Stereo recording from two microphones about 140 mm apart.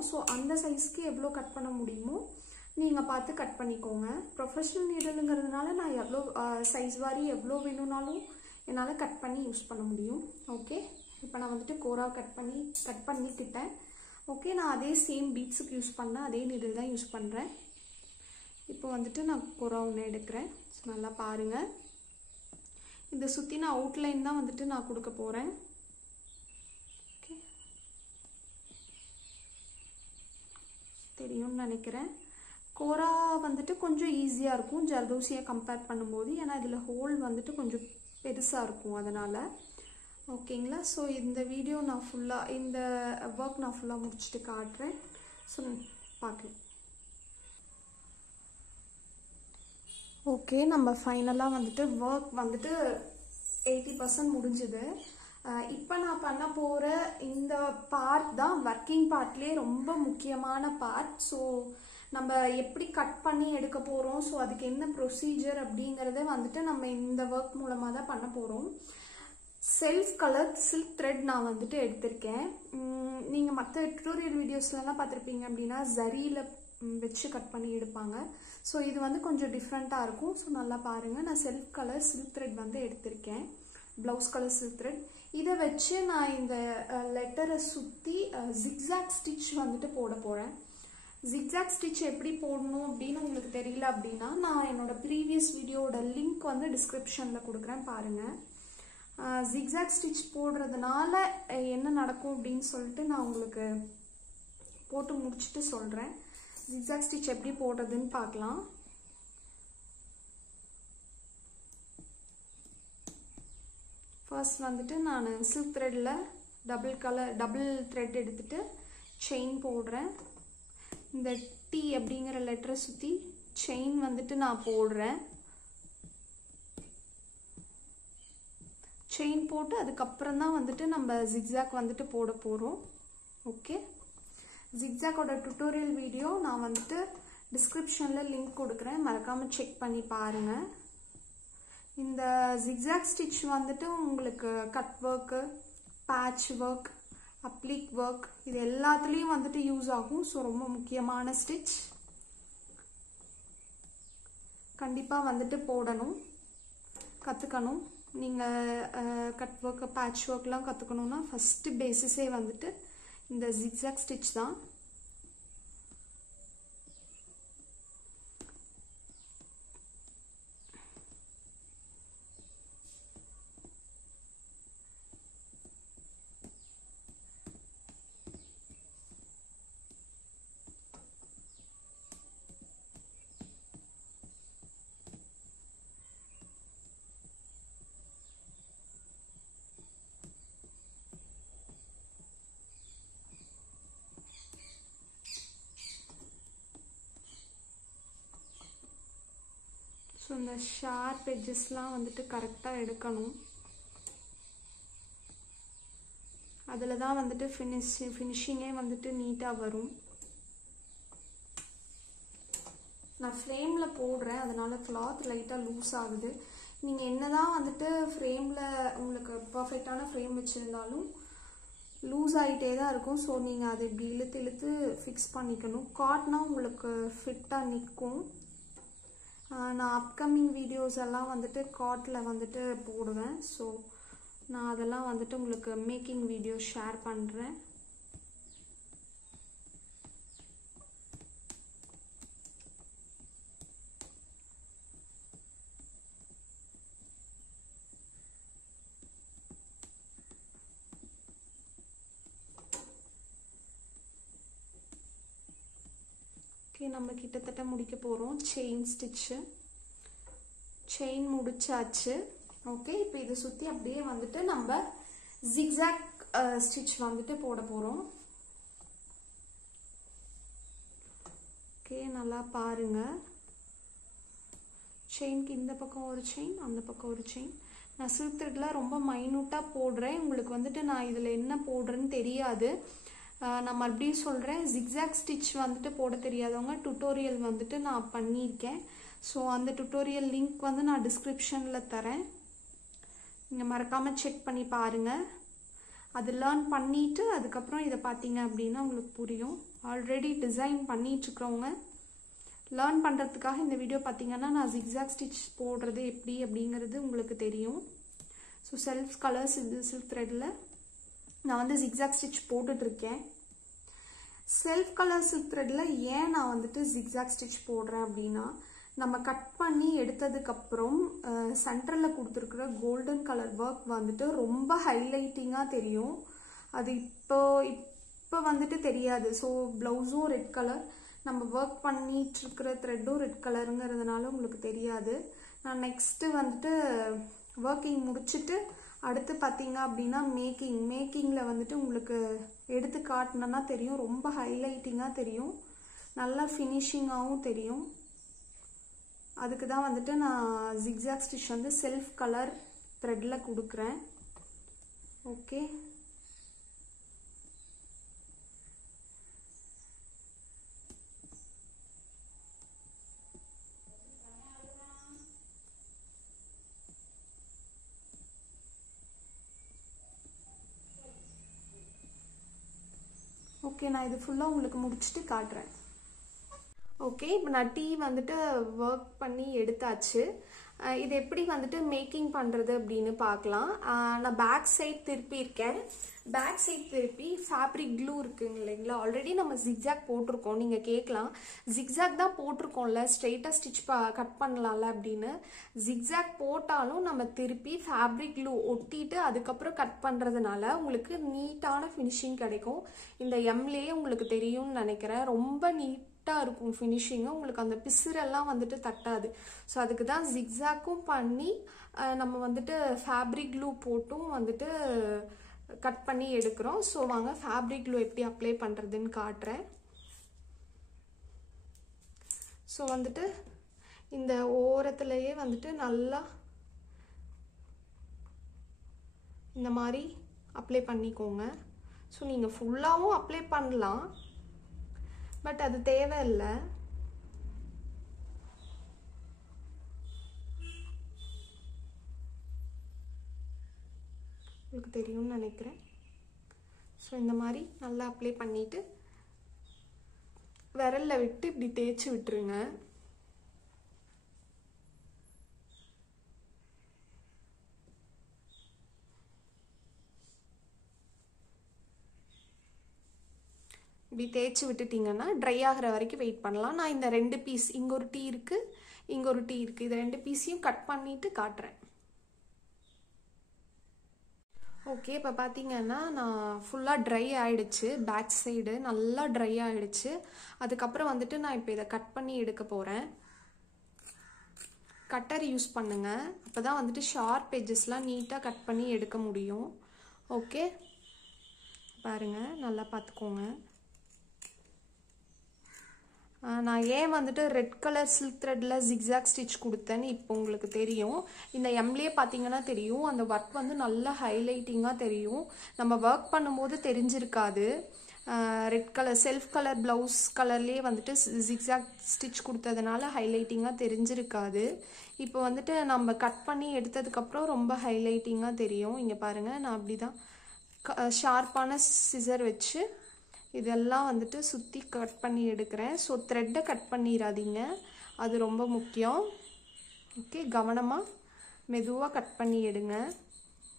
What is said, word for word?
So அந்த சைஸ்க்கு எவ்வளோ கட் பண்ண முடியுமோ நீங்கள் பார்த்து கட் பண்ணிக்கோங்க. ப்ரொஃபஷ்னல் நீடலுங்கிறதுனால நான் எவ்வளோ சைஸ் வாரி எவ்வளோ வேணும்னாலும் என்னால் கட் பண்ணி யூஸ் பண்ண முடியும். ஓகே, இப்போ நான் வந்துட்டு கோரா கட் பண்ணி கட் பண்ணிக்கிட்டேன். ஓகே, நான் அதே சேம் பீட்ஸுக்கு யூஸ் பண்ணேன், அதே நீடில் தான் யூஸ் பண்ணுறேன். இப்போ வந்துட்டு நான் கோரா ஒன்று எடுக்கிறேன். நல்லா பாருங்கள், இதை சுற்றி நான் அவுட்லைன் தான் வந்துட்டு நான் கொடுக்க போகிறேன். ஓகே, தெரியும்னு நினைக்கிறேன். கோரா வந்துட்டு கொஞ்சம் ஈஸியாக இருக்கும் ஜர்தோசியை கம்பேர் பண்ணும்போது, ஏன்னா இதில் ஹோல் வந்துட்டு கொஞ்சம் பெருசாக இருக்கும் அதனால். ஓகேங்களா, ஸோ இந்த வீடியோ நான் ஃபுல்லாக இந்த ஒர்க் நான் ஃபுல்லாக முடிச்சுட்டு காட்டுறேன். ஸோ பார்க்கலாம். ஓகே, நம்ம ஃபைனலாக வந்துட்டு ஒர்க் வந்துட்டு எயிட்டி பர்சன்ட் முடிஞ்சுது. இப்போ நான் பண்ண போகிற இந்த பார்ட் தான் ஒர்க்கிங் பார்ட்லேயே ரொம்ப முக்கியமான பார்ட். ஸோ நம்ம எப்படி கட் பண்ணி எடுக்க போகிறோம், ஸோ அதுக்கு என்ன ப்ரொசீஜர் அப்படிங்கிறத வந்துட்டு நம்ம இந்த ஒர்க் மூலமாக தான் பண்ண போகிறோம். செல்ஃப் கலர் சில்க் த்ரெட் நான் வந்துட்டு எடுத்திருக்கேன். நீங்கள் மற்ற டுட்டோரியல் வீடியோஸ்லாம் பார்த்துருப்பீங்க அப்படின்னா ஜரியில் வச்சு கட் பண்ணி எடுப்பாங்க. ஸோ இது வந்து கொஞ்சம் டிஃப்ரெண்ட்டாக இருக்கும். ஸோ நல்லா பாருங்கள், நான் செல்ஃப் கலர் சில்க் த்ரெட் வந்து எடுத்திருக்கேன், ப்ளவுஸ் கலர் சில்க் த்ரெட். இதை வச்சு நான் இந்த லெட்டரை சுற்றி ஜிக்ஸாக் ஸ்டிச் வந்துட்டு போட போகிறேன். ஜிக்ஸாக் ஸ்டிச் எப்படி போடணும் அப்படின்னு உங்களுக்கு தெரியல அப்படின்னா நான் என்னோட ப்ரீவியஸ் வீடியோட லிங்க் வந்து டிஸ்கிரிப்ஷனில் கொடுக்குறேன், பாருங்கள். ஜிக்ஸாக் ஸ்டிச் போடுறதுனால என்ன நடக்கும் அப்படின்னு சொல்லிட்டு நான் உங்களுக்கு போட்டு முடிச்சுட்டு சொல்கிறேன். ஜிக்ஸாக் ஸ்டிச் எப்படி போடுறதுன்னு பார்க்கலாம். ஃபர்ஸ்ட் வந்துட்டு நான் silk த்ரெட்டில் double colour double thread எடுத்துகிட்டு செயின் போடுறேன். இந்த டி அப்படிங்கிற லெட்டரை சுற்றி செயின் வந்துட்டு நான் போடுறேன். செயின் போட்டு அதுக்கப்புறம் தான் வந்துட்டு நம்ம ஜிக்ஸாக் வந்துட்டு போட போகிறோம். ஓகே, ஜிக்ஸாக்கோட டுட்டோரியல் வீடியோ நான் வந்துட்டு டிஸ்கிரிப்ஷனில் லிங்க் கொடுக்குறேன், மறக்காமல் செக் பண்ணி பாருங்கள். இந்த ஜிக்ஸாக் ஸ்டிச் வந்துட்டு உங்களுக்கு cut work, patch work, அப்ளிக் work இது எல்லாத்துலேயும் வந்துட்டு யூஸ் ஆகும். ஸோ ரொம்ப முக்கியமான ஸ்டிச், கண்டிப்பாக வந்துட்டு போடணும், கற்றுக்கணும். நீங்கள் கட் ஒர்க்கு, பேட்ச் ஒர்க்லாம் கற்றுக்கணுன்னா ஃபஸ்ட்டு பேசிஸே வந்துட்டு இந்த ஜிக்ஸாக் ஸ்டிச் தான். ஸோ இந்த ஷார்ப் எட்ஜஸ்லாம் வந்துட்டு கரெக்டாக எடுக்கணும். அதில் தான் வந்துட்டு ஃபினிஷ் ஃபினிஷிங்கே வந்துட்டு நீட்டாக வரும். நான் ஃப்ரேமில் போடுறேன், அதனால கிளாத் லைட்டாக லூஸ் ஆகுது. நீங்கள் என்ன தான் வந்துட்டு ஃப்ரேமில் உங்களுக்கு பர்ஃபெக்டான ஃப்ரேம் வச்சுருந்தாலும் லூஸ் ஆகிட்டே தான் இருக்கும். ஸோ நீங்கள் அதை இப்படி இழுத்து இழுத்து ஃபிக்ஸ் பண்ணிக்கணும். காட்னா உங்களுக்கு ஃபிட்டாக நிற்கும். நான் அப்கமிங் வீடியோஸ் எல்லாம் வந்துட்டு காட்டில் வந்துட்டு போடுவேன். ஸோ நான் அதெல்லாம் வந்துட்டு உங்களுக்கு மேக்கிங் வீடியோ ஷேர் பண்ணுறேன். நம்ம கிட்டத்தட்ட முடிக்க போகிறோம் செயின் ஸ்டிச்சு. செயின் முடிச்சாச்சு. ஓகே, இப்போ இதை சுற்றி அப்படியே வந்துட்டு நம்ம ஜிக்ஸாக் ஸ்டிச் வந்துட்டு போட போகிறோம். ஓகே, நல்லா பாருங்க. செயின்க்கு இந்த பக்கம் ஒரு செயின், அந்த பக்கம் ஒரு செயின். நான் சில்க் த்ரெட்லாம் ரொம்ப மைனூட்டாக போடுறேன். உங்களுக்கு வந்துட்டு நான் இதில் என்ன போடுறேன்னு தெரியாது. நான் மறுபடியும் சொல்கிறேன், ஜிக்ஸாக் ஸ்டிச் வந்துட்டு போட தெரியாதவங்க டுட்டோரியல் வந்துட்டு நான் பண்ணியிருக்கேன். ஸோ அந்த டுட்டோரியல் லிங்க் வந்து நான் டிஸ்கிரிப்ஷனில் தரேன், நீங்கள் மறக்காமல் செக் பண்ணி பாருங்கள். அது லேர்ன் பண்ணிவிட்டு அதுக்கப்புறம் இதை பார்த்தீங்க அப்படின்னா உங்களுக்கு புரியும். ஆல்ரெடி டிசைன் பண்ணிகிட்ருக்கிறவங்க லேர்ன் பண்ணுறதுக்காக இந்த வீடியோ பார்த்தீங்கன்னா நான் ஜிக்ஸாக் ஸ்டிச் போடுறது எப்படி அப்படிங்கிறது உங்களுக்கு தெரியும். ஸோ செல்ஃப் கலர்ஸ் இது சில்க் த்ரெட்டில் நான் வந்து ஜிக்ஸாக் ஸ்டிச் போட்டுட்ருக்கேன். செல்ஃப் கலர் சில்க் த்ரெட்டில் ஏன் நான் வந்துட்டு ஜிக்ஸாக் ஸ்டிச் போடுறேன் அப்படின்னா, நம்ம கட் பண்ணி எடுத்ததுக்கப்புறம் சென்டரில் கொடுத்துருக்குற கோல்டன் கலர் ஒர்க் வந்துட்டு ரொம்ப ஹைலைட்டிங்காக தெரியும். அது இப்போ இப்போ வந்துட்டு தெரியாது. ஸோ ப்ளவுஸும் ரெட் கலர், நம்ம ஒர்க் பண்ணிகிட்ருக்கிற த்ரெட்டும் ரெட் கலருங்கிறதுனால உங்களுக்கு தெரியாது. நான் நெக்ஸ்ட்டு வந்துட்டு ஒர்க்கிங் முடிச்சுட்டு அடுத்து பார்த்தீங்க அப்படின்னா மேக்கிங் மேக்கிங்கில் வந்துட்டு உங்களுக்கு எடுத்து காட்டினேன்னா தெரியும், ரொம்ப ஹைலைட்டிங்காக தெரியும், நல்லா ஃபினிஷிங்காகவும் தெரியும். அதுக்கு தான் வந்துட்டு நான் ஜிக்ஸாக் ஸ்டிச் வந்து செல்ஃப் கலர் த்ரெட்டில் கொடுக்குறேன். ஓகே, ஓகே நான் இது ஃபுல்லாக உங்களுக்கு முடிச்சுட்டு காட்டுறேன். ஓகே, இப்போ நான் டீ வந்துட்டு ஒர்க் பண்ணி எடுத்தாச்சு. இது எப்படி வந்துட்டு மேக்கிங் பண்ணுறது அப்படின்னு பார்க்கலாம். நான் பேக் சைட் திருப்பியிருக்கேன். பேக் சைட் திருப்பி ஃபேப்ரிக் க்ளூ இருக்குங்க இல்லைங்களா, ஆல்ரெடி நம்ம ஜிக்ஸாக் போட்டிருக்கோம். நீங்கள் கேட்கலாம், ஜிக்ஸாக் தான் போட்டிருக்கோம்ல, ஸ்ட்ரெயிட்டாக ஸ்டிச் ப கட் பண்ணலாம்ல அப்படின்னு. ஜிக்ஸாக் போட்டாலும் நம்ம திருப்பி ஃபேப்ரிக் க்ளூ ஒட்டிட்டு அதுக்கப்புறம் கட் பண்ணுறதுனால உங்களுக்கு நீட்டான ஃபினிஷிங் கிடைக்கும். இந்த எம்லேயே உங்களுக்கு தெரியும்னு நினைக்கிறேன், ரொம்ப நீட் இருக்கும் ஃபினிஷிங்கு, உங்களுக்கு அந்த பிசுரெல்லாம் வந்துட்டு தட்டாது. ஸோ அதுக்கு தான் ஜிக்ஸாக்கும் பண்ணி நம்ம வந்துட்டு ஃபேப்ரிக் க்ளூ போட்டும் வந்துட்டு கட் பண்ணி எடுக்கிறோம். ஸோ வாங்க ஃபேப்ரிக் க்ளூ எப்படி அப்ளை பண்ணுறதுன்னு காட்டுறேன். ஸோ வந்துட்டு இந்த ஓரத்துலேயே வந்துட்டு நல்லா இந்த மாதிரி அப்ளை பண்ணிக்கோங்க. ஸோ நீங்கள் ஃபுல்லாகவும் அப்ளை பண்ணலாம், பட் அது தேவையில்லை. உங்களுக்கு தெரியும்னு நினைக்கிறேன். ஸோ இந்த மாதிரி நல்லா அப்ளை பண்ணிவிட்டு விரலில் விட்டு இப்படி தேய்ச்சி விட்டுருங்க. இப்படி தேய்ச்சி விட்டுட்டிங்கன்னா ட்ரை ஆகிற வரைக்கும் வெயிட் பண்ணலாம். நான் இந்த ரெண்டு பீஸ், இங்கே ஒரு டீ இருக்குது, இங்கே ஒரு டீ இருக்குது, இது ரெண்டு பீஸையும் கட் பண்ணிவிட்டு காட்டுறேன். ஓகே, இப்போ பார்த்தீங்கன்னா நான் ஃபுல்லாக ட்ரை ஆகிடுச்சு, பேக் சைடு நல்லா ட்ரை ஆகிடுச்சு. அதுக்கப்புறம் வந்துட்டு நான் இப்போ இதை கட் பண்ணி எடுக்க போகிறேன். கட்டர் யூஸ் பண்ணுங்கள், அப்போ தான் வந்துட்டு ஷார்ப் எட்ஜஸ்லாம் நீட்டாக கட் பண்ணி எடுக்க முடியும். ஓகே, பாருங்கள், நல்லா பார்த்துக்கோங்க. நான் ஏன் வந்துட்டு red colour silk த்ரெட்டில் zigzag stitch கொடுத்தேன்னு இப்போ உங்களுக்கு தெரியும். இந்த எம்லேயே பார்த்தீங்கன்னா தெரியும், அந்த ஒர்க் வந்து நல்லா ஹைலைட்டிங்காக தெரியும். நம்ம ஒர்க் பண்ணும்போது தெரிஞ்சிருக்காது. Red colour self colour blouse கலர்லேயே வந்துட்டு ஜிக்ஸாக் ஸ்டிச் கொடுத்ததுனால ஹைலைட்டிங்காக தெரிஞ்சிருக்காது. இப்போ வந்துட்டு நம்ம கட் பண்ணி எடுத்ததுக்கப்புறம் ரொம்ப ஹைலைட்டிங்காக தெரியும். இங்கே பாருங்கள், நான் அப்படி தான் ஷார்ப்பான சிசர் வச்சு இதெல்லாம் வந்துட்டு சுற்றி கட் பண்ணி எடுக்கிறேன். ஸோ த்ரெட்டை கட் பண்ணிடாதீங்க, அது ரொம்ப முக்கியம். ஓகே, கவனமாக மெதுவாக கட் பண்ணி எடுங்க.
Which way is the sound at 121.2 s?
Centre (ahead or behind).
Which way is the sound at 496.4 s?
5° right (ahead or behind).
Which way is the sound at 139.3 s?
10° left (ahead or behind).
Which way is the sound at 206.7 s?
10° left (ahead or behind).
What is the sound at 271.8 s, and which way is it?
A woman's voice, 10° left (ahead or behind).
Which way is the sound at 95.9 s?
10° left (ahead or behind).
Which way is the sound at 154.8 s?
20° left (ahead or behind).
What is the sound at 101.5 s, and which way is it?
A woman's voice, 5° left (ahead or behind).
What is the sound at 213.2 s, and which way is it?
A woman's voice, 30° left (ahead or behind).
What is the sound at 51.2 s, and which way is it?
A woman's voice, 5° left (ahead or behind).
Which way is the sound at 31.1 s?
10° left (ahead or behind).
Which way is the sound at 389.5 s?
15° right (ahead or behind).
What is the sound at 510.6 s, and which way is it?
A woman's voice, centre (ahead or behind).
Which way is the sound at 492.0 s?
10° right (ahead or behind).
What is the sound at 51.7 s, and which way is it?
A woman's voice, 15° left (ahead or behind).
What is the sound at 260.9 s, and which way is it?
A woman's voice, centre (ahead or behind).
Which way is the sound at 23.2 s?
Centre (ahead or behind).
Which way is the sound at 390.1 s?
Centre (ahead or behind).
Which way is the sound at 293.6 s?
5° left (ahead or behind).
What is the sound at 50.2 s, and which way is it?
A woman's voice, 20° left (ahead or behind).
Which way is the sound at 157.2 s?
10° left (ahead or behind).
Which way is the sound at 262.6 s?
25° left (ahead or behind).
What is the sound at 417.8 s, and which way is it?
A woman's voice, centre (ahead or behind).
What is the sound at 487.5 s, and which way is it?
A woman's voice, centre (ahead or behind).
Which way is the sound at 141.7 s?
15° left (ahead or behind).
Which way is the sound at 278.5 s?
5° left (ahead or behind).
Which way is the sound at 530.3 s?
10° right (ahead or behind).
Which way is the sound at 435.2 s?
10° right (ahead or behind).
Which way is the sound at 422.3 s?
Centre (ahead or behind).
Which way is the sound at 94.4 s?
55° left (ahead or behind).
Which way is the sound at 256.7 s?
5° right (ahead or behind).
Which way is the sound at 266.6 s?
25° left (ahead or behind).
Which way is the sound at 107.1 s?
10° left (ahead or behind).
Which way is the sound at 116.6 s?
5° left (ahead or behind).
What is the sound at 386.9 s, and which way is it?
Speech, 15° right (ahead or behind).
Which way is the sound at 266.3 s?
10° left (ahead or behind).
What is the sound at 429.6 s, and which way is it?
A woman's voice, centre (ahead or behind).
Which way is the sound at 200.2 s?
10° left (ahead or behind).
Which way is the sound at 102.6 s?
25° left (ahead or behind).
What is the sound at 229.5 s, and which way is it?
A woman's voice, 20° left (ahead or behind).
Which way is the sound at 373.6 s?
20° left (ahead or behind).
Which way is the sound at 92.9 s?
Centre (ahead or behind).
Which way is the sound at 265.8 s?
25° left (ahead or behind).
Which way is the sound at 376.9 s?
5° right (ahead or behind).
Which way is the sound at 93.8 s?
20° left (ahead or behind).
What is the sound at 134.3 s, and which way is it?
A woman's voice, 20° left (ahead or behind).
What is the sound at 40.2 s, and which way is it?
A woman's voice, centre (ahead or behind).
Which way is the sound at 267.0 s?
35° left (ahead or behind).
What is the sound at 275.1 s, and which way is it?
A woman's voice, 5° left (ahead or behind).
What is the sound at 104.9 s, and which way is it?
Speech, 10° left (ahead or behind).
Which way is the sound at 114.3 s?
5° left (ahead or behind).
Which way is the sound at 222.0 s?
20° left (ahead or behind).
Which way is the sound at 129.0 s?
5° left (ahead or behind).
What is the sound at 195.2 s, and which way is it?
Squawk, 65° right (ahead or behind).